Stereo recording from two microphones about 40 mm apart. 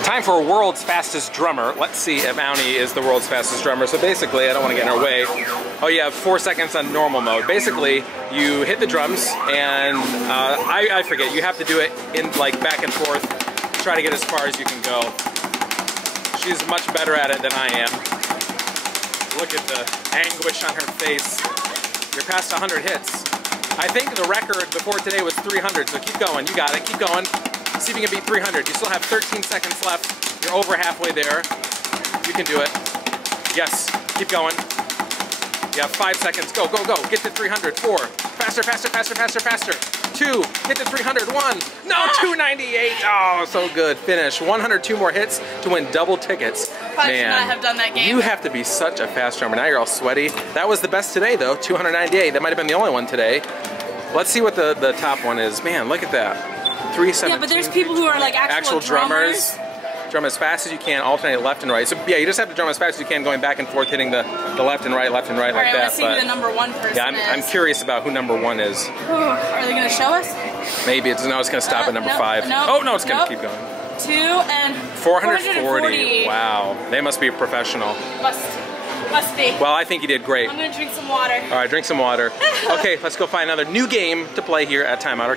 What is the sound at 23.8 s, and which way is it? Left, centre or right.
Speech, centre.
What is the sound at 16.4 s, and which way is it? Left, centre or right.
Speech, centre.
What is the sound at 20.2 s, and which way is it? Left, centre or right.
Speech, centre.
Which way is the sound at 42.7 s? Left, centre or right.
Centre.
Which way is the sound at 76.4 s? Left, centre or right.
Centre.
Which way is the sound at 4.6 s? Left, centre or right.
Centre.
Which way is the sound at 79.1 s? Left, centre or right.
Centre.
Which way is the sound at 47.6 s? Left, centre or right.
Centre.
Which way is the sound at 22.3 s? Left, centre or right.
Centre.